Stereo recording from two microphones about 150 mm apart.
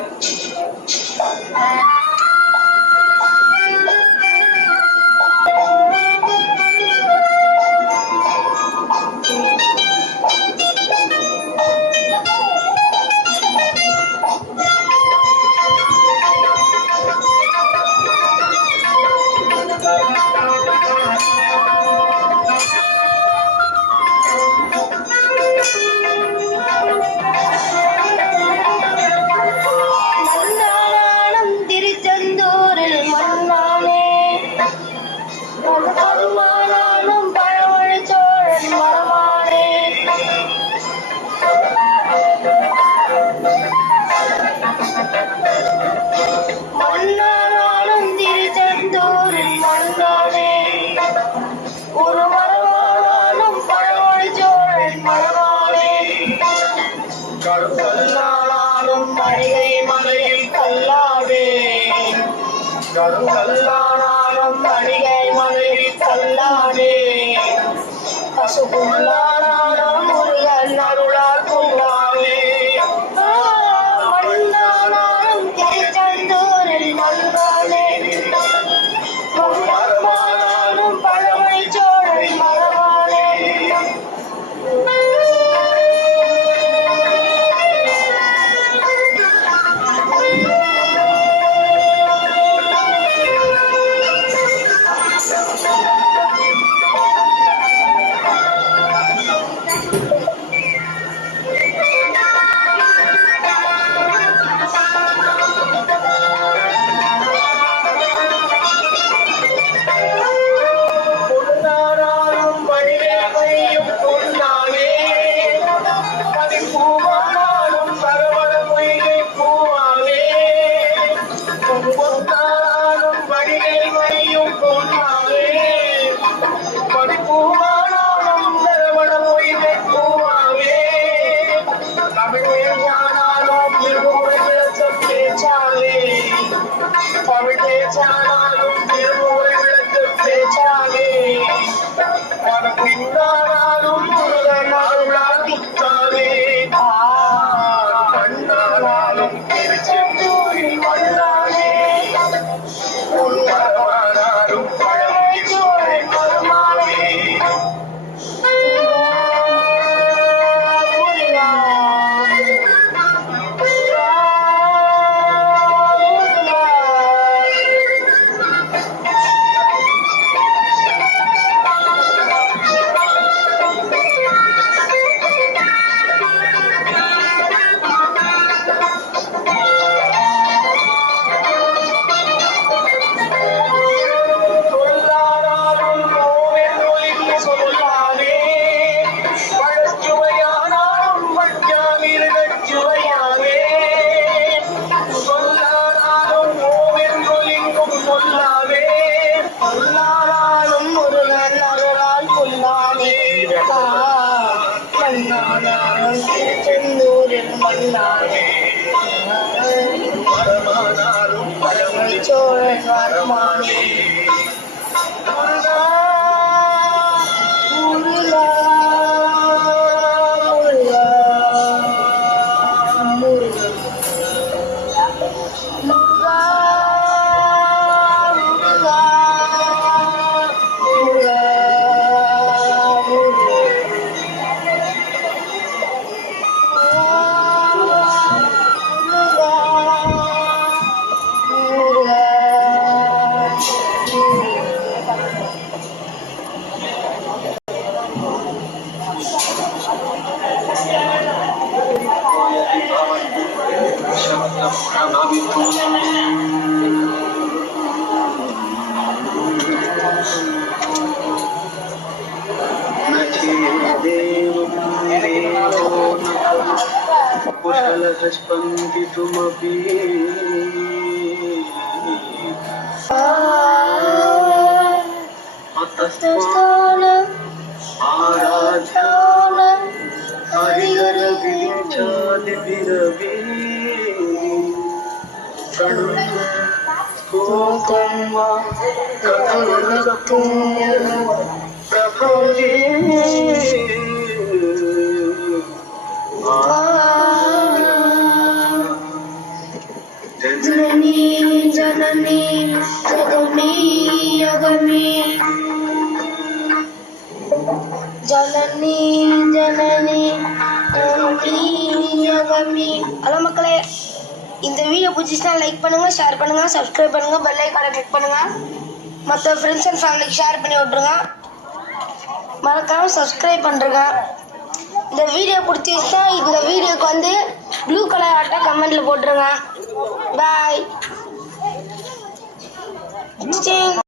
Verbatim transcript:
கருங்கல்லானாலும் அடிகை மலையில் கல்லானே பசுபுல்லானாலும் முருகன் அருளால் பொங்காவே மண்ணானாலும் திருச்செந்தூரில் மண்ணானே மரமானாலும் பழமொழி சோழன் மரமானே स्पंदितुमपि अतस्त्वान् आराध्यान् हरिहरविलिञ्चादिभिरपि प्रणुतुं स्तोत्रं वा कथं वक्तुं प्रभवे जननी जननी जगमे यगमे जननी जननी जगमे यगमे ஹலோ மக்களே, இந்த வீடியோ பிடிச்சிச்சுன்னா லைக் பண்ணுங்க, ஷேர் பண்ணுங்க, சப்ஸ்கிரைப் பண்ணுங்க, பெல் ஐகானை கிளிக் பண்ணுங்க, மற்ற ஃப்ரெண்ட்ஸ் அண்ட் ஃபேமிலிக்கு ஷேர் பண்ணி விட்ருங்க. மறக்காம சப்ஸ்கிரைப் பண்ணுறேங்க. இந்த வீடியோ பிடிச்சிச்சுன்னா இந்த வீடியோக்கு வந்து ப்ளூ கலர் ஆட்டை கமெண்ட்ல போட்டுருங்க. பாய்.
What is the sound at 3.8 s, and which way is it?
Music, 45° left (ahead or behind).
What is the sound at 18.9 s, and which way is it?
Music, 45° left (ahead or behind).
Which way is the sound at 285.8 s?
45° left (ahead or behind).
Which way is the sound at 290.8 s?
50° left (ahead or behind).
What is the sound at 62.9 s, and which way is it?
Music, 50° left (ahead or behind).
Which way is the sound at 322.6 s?
45° left (ahead or behind).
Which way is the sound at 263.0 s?
45° left (ahead or behind).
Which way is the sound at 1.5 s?
40° left (ahead or behind).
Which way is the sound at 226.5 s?
40° left (ahead or behind).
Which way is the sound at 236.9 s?
45° left (ahead or behind).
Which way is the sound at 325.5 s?
45° left (ahead or behind).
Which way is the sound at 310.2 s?
40° left (ahead or behind).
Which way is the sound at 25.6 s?
55° left (ahead or behind).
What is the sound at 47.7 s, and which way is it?
Music, 45° left (ahead or behind).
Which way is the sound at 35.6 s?
45° left (ahead or behind).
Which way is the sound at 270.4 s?
40° left (ahead or behind).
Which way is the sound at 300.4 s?
45° left (ahead or behind).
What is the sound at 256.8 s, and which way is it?
Music, 40° left (ahead or behind).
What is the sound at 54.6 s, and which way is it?
Male singing, 45° left (ahead or behind).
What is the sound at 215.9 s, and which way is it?
Music, 40° left (ahead or behind).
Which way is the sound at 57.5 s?
50° left (ahead or behind).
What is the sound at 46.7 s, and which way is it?
Music, 45° left (ahead or behind).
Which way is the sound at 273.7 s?
45° left (ahead or behind).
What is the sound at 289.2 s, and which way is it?
Mantra, 25° left (ahead or behind).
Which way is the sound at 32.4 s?
50° left (ahead or behind).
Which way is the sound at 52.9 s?
45° left (ahead or behind).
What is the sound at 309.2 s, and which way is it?
Music, 30° left (ahead or behind).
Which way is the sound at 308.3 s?
55° left (ahead or behind).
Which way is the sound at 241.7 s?
45° left (ahead or behind).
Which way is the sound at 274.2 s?
35° left (ahead or behind).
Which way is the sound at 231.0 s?
40° left (ahead or behind).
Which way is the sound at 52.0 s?
45° left (ahead or behind).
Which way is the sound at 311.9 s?
40° left (ahead or behind).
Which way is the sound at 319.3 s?
45° left (ahead or behind).